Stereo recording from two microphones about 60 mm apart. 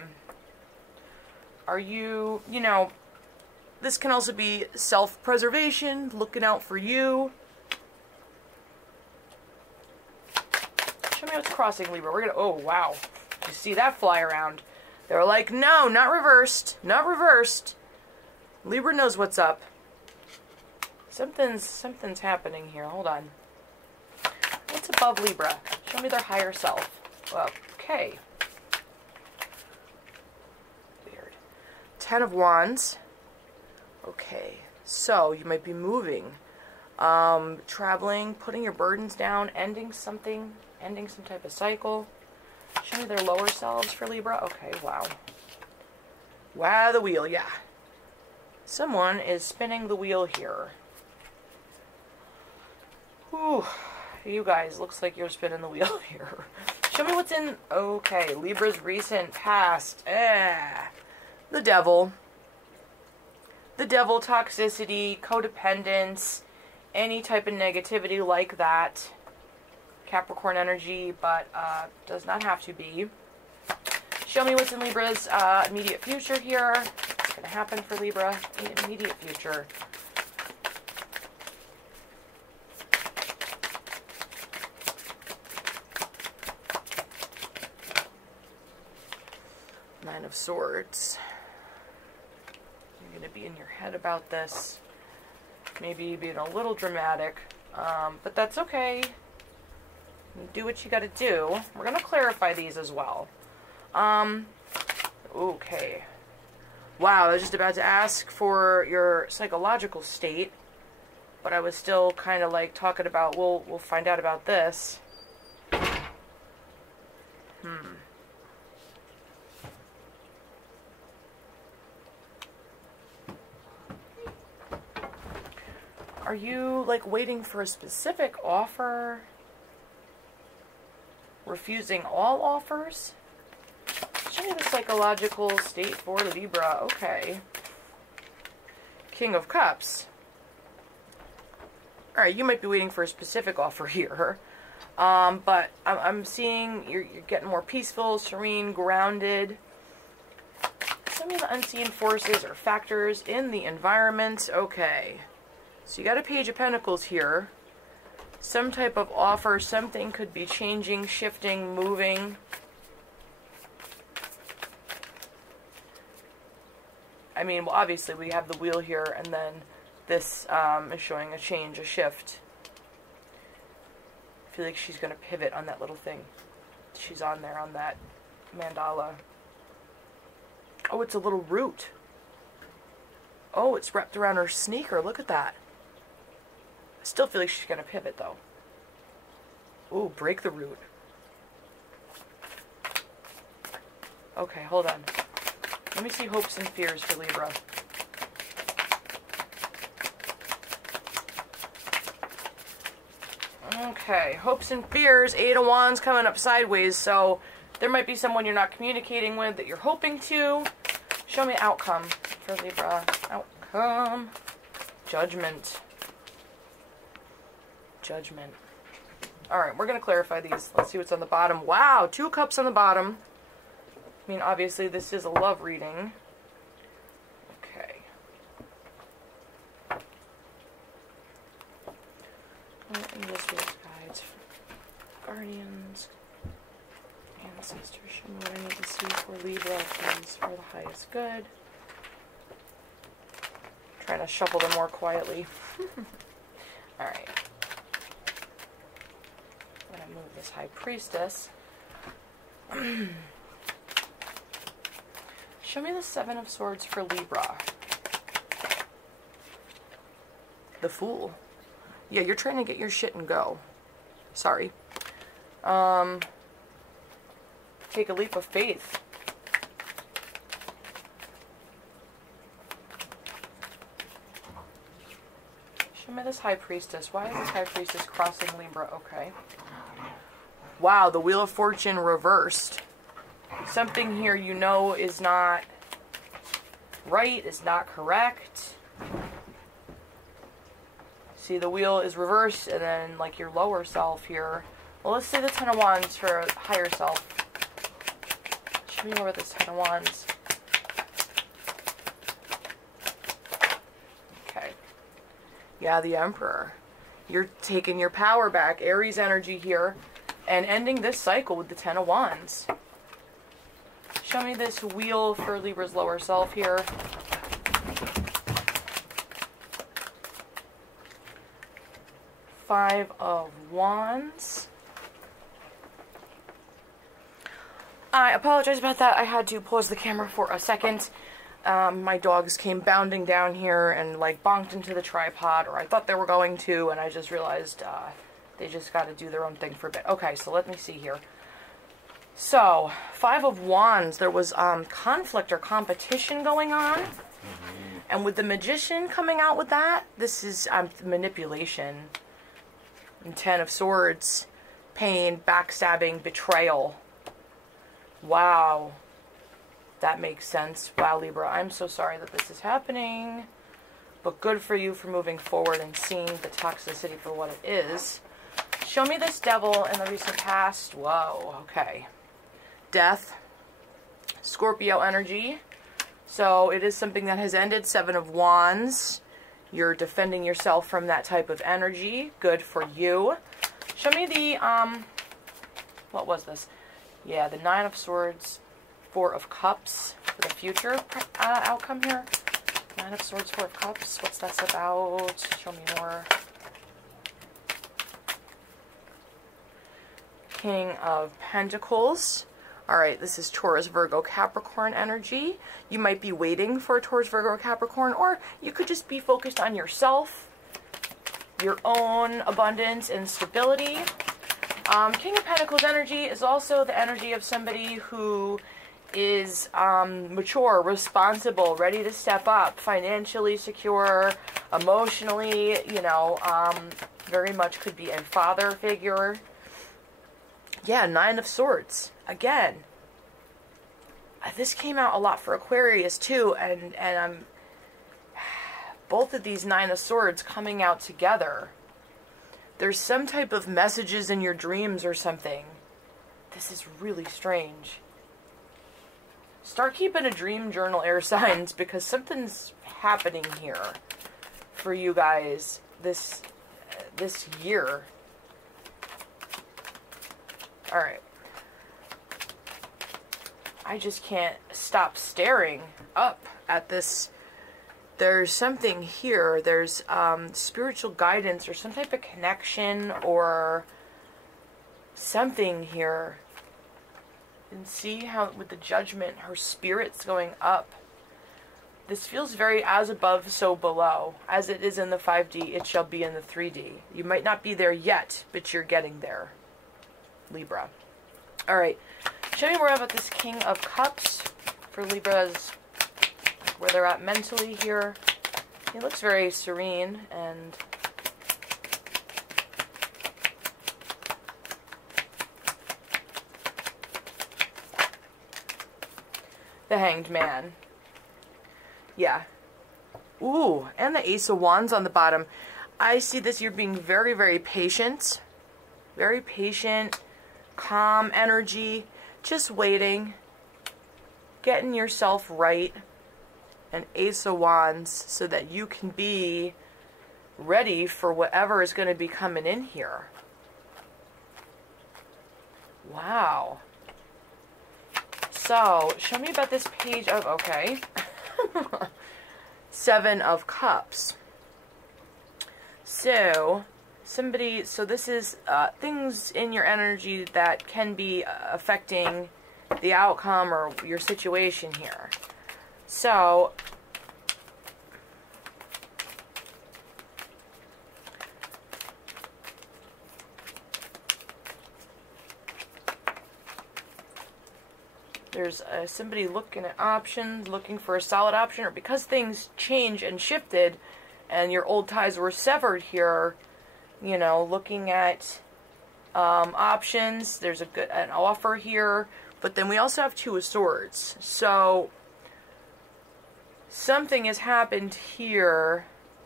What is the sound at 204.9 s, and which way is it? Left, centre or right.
Speech, right.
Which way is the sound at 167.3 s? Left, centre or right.
Right.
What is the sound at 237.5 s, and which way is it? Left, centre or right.
Speech, right.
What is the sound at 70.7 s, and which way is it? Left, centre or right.
Speech, right.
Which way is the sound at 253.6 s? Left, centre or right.
Right.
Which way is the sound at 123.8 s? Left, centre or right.
Centre.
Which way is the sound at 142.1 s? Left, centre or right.
Right.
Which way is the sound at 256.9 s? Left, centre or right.
Right.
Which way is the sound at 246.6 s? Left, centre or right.
Right.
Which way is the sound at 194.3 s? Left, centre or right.
Right.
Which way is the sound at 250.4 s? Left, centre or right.
Right.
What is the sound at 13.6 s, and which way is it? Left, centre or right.
A woman's voice, right.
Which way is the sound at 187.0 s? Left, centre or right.
Right.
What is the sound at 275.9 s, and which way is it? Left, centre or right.
Speech, right.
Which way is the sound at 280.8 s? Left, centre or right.
Right.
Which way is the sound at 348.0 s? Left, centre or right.
Right.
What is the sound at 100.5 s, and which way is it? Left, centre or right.
Speech, right.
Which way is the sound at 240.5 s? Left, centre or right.
Right.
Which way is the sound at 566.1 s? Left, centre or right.
Right.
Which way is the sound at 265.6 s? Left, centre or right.
Right.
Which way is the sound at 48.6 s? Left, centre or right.
Right.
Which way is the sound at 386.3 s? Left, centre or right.
Right.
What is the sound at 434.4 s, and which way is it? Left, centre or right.
A woman's voice, right.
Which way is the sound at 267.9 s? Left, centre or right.
Right.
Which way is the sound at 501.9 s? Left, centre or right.
Centre.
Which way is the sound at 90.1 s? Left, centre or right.
Right.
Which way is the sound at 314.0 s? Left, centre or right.
Right.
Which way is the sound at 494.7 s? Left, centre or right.
Right.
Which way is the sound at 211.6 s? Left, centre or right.
Right.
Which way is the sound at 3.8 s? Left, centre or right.
Right.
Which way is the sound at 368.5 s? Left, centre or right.
Right.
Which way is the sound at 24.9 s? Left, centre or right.
Right.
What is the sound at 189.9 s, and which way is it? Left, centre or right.
Speech, right.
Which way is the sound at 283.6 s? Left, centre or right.
Right.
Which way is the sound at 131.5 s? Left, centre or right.
Right.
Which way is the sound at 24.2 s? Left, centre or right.
Centre.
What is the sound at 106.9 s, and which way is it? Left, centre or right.
Speech, right.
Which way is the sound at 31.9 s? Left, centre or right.
Right.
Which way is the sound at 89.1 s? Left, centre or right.
Centre.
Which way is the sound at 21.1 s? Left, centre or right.
Right.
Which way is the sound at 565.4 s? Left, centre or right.
Right.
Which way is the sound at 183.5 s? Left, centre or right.
Right.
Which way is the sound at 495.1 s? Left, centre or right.
Right.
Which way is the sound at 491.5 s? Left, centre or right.
Right.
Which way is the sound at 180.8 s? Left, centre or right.
Right.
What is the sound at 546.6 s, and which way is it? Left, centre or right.
Speech, right.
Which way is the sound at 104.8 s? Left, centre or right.
Right.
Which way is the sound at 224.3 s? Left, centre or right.
Right.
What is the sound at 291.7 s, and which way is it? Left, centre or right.
Speech, right.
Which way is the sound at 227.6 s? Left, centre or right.
Right.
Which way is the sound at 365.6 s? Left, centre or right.
Right.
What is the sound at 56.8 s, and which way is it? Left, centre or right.
Speech, right.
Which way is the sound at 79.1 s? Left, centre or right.
Right.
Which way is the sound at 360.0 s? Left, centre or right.
Right.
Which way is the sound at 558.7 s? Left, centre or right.
Right.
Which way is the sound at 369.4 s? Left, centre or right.
Right.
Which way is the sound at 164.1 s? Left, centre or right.
Right.